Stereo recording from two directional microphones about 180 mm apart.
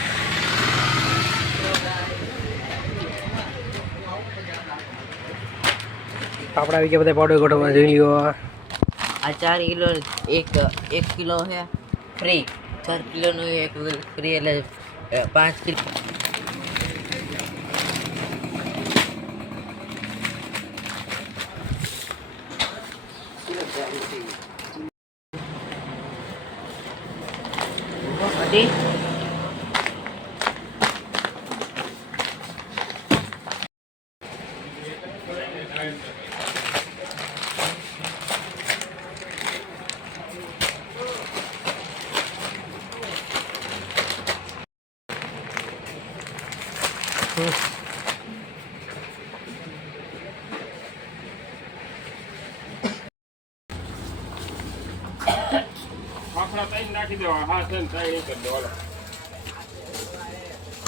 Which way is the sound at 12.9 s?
30° right (ahead or behind).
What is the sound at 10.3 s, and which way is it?
Speech, 30° right (ahead or behind).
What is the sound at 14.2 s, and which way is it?
Speech, 50° right (ahead or behind).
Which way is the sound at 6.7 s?
15° right (ahead or behind).